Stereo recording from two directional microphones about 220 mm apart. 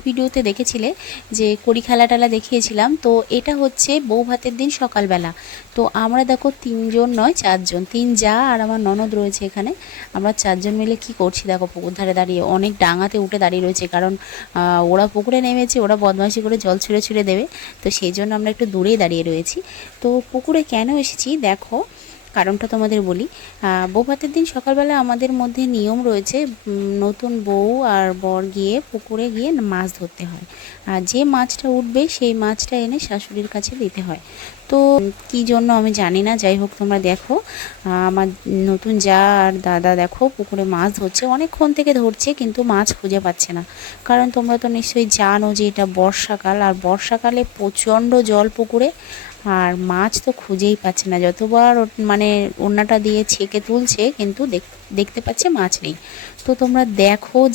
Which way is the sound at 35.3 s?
40° left (ahead or behind).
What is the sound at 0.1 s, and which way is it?
Speech, 40° left (ahead or behind).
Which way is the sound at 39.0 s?
40° left (ahead or behind).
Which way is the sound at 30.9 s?
40° left (ahead or behind).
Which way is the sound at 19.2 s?
35° left (ahead or behind).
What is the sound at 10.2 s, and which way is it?
Speech, 40° left (ahead or behind).